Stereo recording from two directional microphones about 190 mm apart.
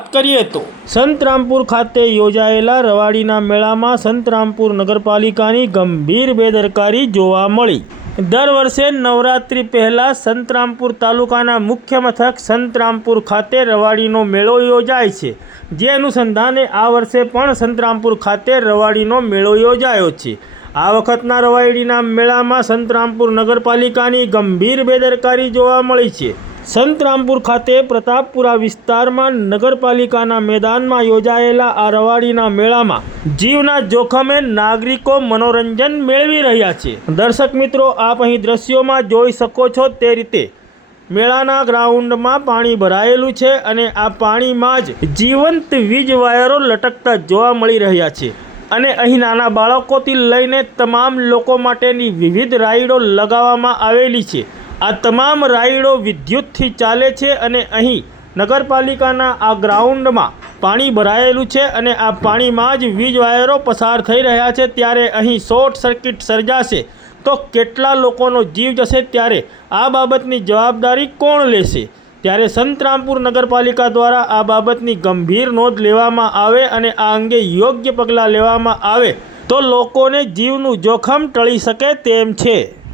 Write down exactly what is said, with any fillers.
કરીએ તો સંતરામપુર ખાતે યોજાયેલા રવાડીના મેળામાં સંતરામપુર નગરપાલિકાની ગંભીર બેદરકારી જોવા મળી। દર વર્ષે નવરાત્રિ પહેલાં સંતરામપુર તાલુકાના મુખ્ય મથક સંતરામપુર ખાતે રવાડીનો મેળો યોજાય છે। જે અનુસંધાને આ વર્ષે પણ સંતરામપુર ખાતે રવાડીનો મેળો યોજાયો છે। આ વખતના રવાડીના મેળામાં સંતરામપુર નગરપાલિકાની ગંભીર બેદરકારી જોવા મળી છે। સંતરામપુર ખાતે પ્રતાપપુરા વિસ્તારમાં નગરપાલિકાના મેદાનમાં યોજાયેલા આ રવાડીના મેળામાં જીવના જોખમે નાગરિકો મનોરંજન મેળવી રહ્યા છે। દર્શક મિત્રો, આપ અહીં દ્રશ્યોમાં જોઈ શકો છો તે રીતે મેળાના ગ્રાઉન્ડમાં પાણી ભરાયેલું છે અને આ પાણીમાં જ જીવંત વીજ વાયરો લટકતા જોવા મળી રહ્યા છે અને અહીં નાના બાળકોથી લઈને તમામ લોકો માટેની વિવિધ રાઈડો લગાવવામાં આવેલી છે। આ તમામ રાઈડો વિદ્યુતથી ચાલે છે અને અહીં નગરપાલિકાના આ ગ્રાઉન્ડમાં પાણી ભરાયેલું છે અને આ પાણીમાં જ વીજ વાયરો પસાર થઈ રહ્યા છે। ત્યારે અહીં શોર્ટ સર્કિટ સર્જાશે તો કેટલા લોકોનો જીવ જશે, ત્યારે આ બાબતની જવાબદારી કોણ લેશે? ત્યારે સંતરામપુર નગરપાલિકા દ્વારા આ બાબતની ગંભીર નોંધ લેવામાં આવે અને આ અંગે યોગ્ય પગલાં લેવામાં આવે તો લોકોને જીવનું જોખમ ટળી શકે તેમ છે।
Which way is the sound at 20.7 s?
20° right (ahead or behind).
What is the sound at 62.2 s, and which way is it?
A man's voice, 20° right (ahead or behind).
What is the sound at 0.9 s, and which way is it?
A man's voice, 25° right (ahead or behind).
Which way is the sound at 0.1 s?
15° left (ahead or behind).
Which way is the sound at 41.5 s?
20° right (ahead or behind).